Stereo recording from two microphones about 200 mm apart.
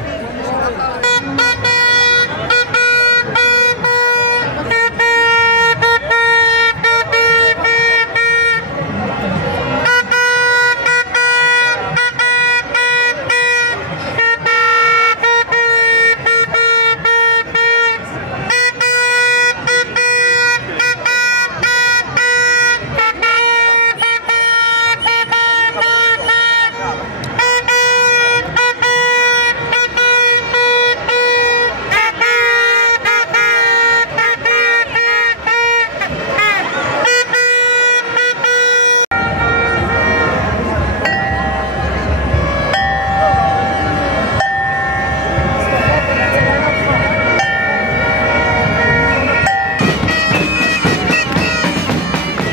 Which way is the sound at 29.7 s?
30° left (ahead or behind).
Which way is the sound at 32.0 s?
55° right (ahead or behind).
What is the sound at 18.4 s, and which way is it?
Vehicle, 40° left (ahead or behind).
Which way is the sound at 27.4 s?
40° left (ahead or behind).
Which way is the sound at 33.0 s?
55° right (ahead or behind).